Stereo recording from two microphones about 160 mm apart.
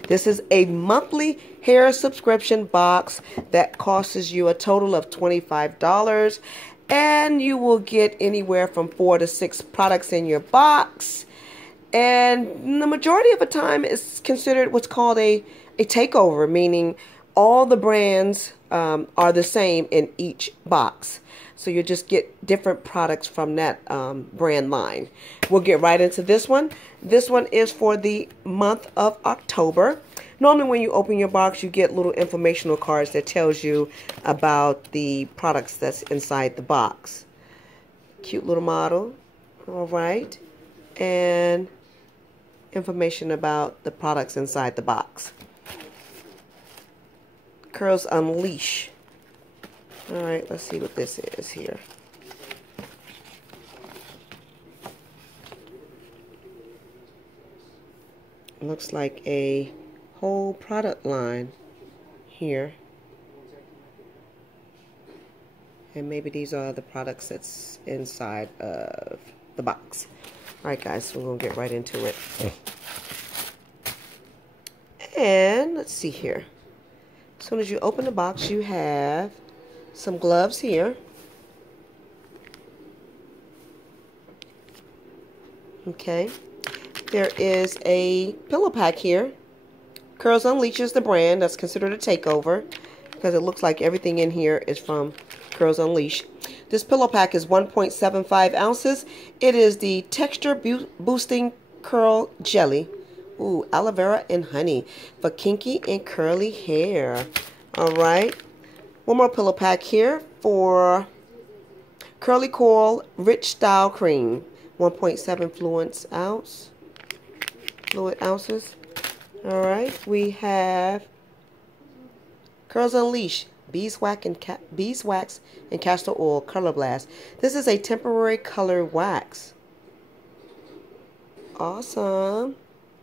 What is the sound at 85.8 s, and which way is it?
Speech, 5° left (ahead or behind).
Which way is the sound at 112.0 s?
Centre (ahead or behind).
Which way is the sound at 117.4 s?
5° left (ahead or behind).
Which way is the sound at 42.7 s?
5° left (ahead or behind).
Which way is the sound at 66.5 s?
5° left (ahead or behind).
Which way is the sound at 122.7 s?
Centre (ahead or behind).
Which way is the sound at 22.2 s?
10° left (ahead or behind).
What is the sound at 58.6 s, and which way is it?
Speech, 5° left (ahead or behind).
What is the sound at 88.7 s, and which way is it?
Speech, centre (ahead or behind).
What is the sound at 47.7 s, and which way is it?
Speech, 5° left (ahead or behind).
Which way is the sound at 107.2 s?
25° left (ahead or behind).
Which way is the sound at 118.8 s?
30° left (ahead or behind).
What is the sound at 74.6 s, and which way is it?
Speech, centre (ahead or behind).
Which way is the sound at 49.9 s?
5° left (ahead or behind).